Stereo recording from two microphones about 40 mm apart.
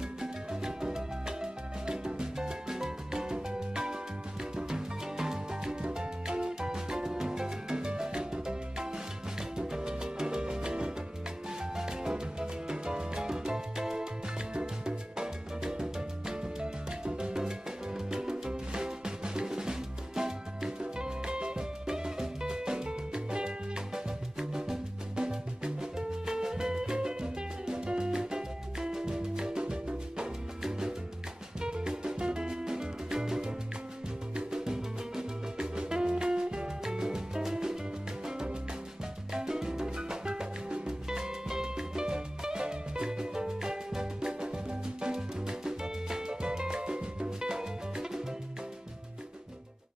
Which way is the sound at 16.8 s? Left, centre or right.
Right.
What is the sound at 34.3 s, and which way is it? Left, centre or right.
Music, centre.